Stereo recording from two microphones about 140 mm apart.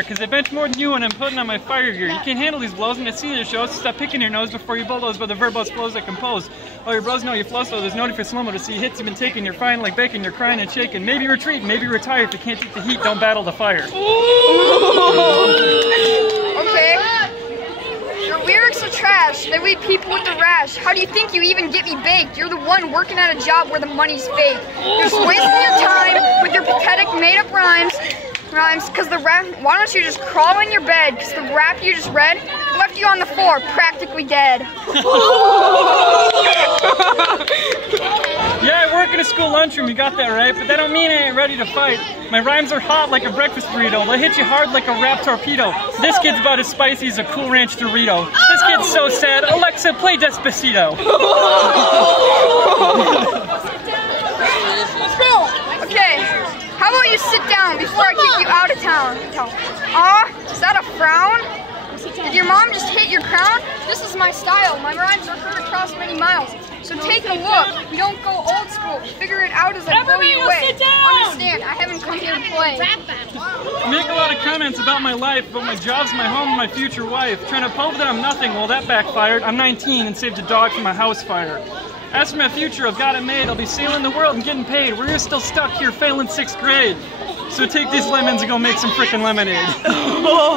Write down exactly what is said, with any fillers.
Because I bench more than you when I'm putting on my fire gear. You can't handle these blows, and I see your shows. Stop picking your nose before you bulldoze by the verbose flows I compose. All your bros know you flow, so there's no need for slow-mo to see hits you've been taking. You're frying like bacon, you're crying and shaking. Maybe retreat, maybe retire. If you can't take the heat, don't battle the fire. Okay. Your lyrics are trash. They leave people with the rash. How do you think you even get me baked? You're the one working at a job where the money's fake. You're just wasting your time with your pathetic made-up rhymes. Rhymes, because the rap, why don't you just crawl in your bed, because the rap you just read left you on the floor, practically dead. Yeah, I work in a school lunchroom, you got that right, but that don't mean I ain't ready to fight. My rhymes are hot like a breakfast burrito, they'll hit you hard like a rap torpedo. This kid's about as spicy as a Cool Ranch Dorito. This kid's so sad, Alexa, play Despacito. Okay. How about you sit down before I kick you out of town? Aw, is that a frown? Did your mom just hit your crown? This is my style. My rhymes are heard across many miles. So take a look. We don't go old school. Figure it out as I blow you away. Understand, I haven't come here to play. I make a lot of comments about my life, but my job's my home and my future wife. Trying to prove that I'm nothing, well that backfired. I'm nineteen and saved a dog from a house fire. As for my future, I've got it made. I'll be sailing the world and getting paid. We're still stuck here failing sixth grade. So take these lemons and go make some frickin' lemonade.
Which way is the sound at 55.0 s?
35° left (ahead or behind).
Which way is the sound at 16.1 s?
50° right (ahead or behind).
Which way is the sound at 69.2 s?
15° left (ahead or behind).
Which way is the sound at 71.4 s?
25° left (ahead or behind).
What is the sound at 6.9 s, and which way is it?
Speech, 15° left (ahead or behind).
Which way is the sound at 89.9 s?
5° right (ahead or behind).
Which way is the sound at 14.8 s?
20° right (ahead or behind).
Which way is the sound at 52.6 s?
20° right (ahead or behind).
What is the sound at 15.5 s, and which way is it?
Speech, 60° right (ahead or behind).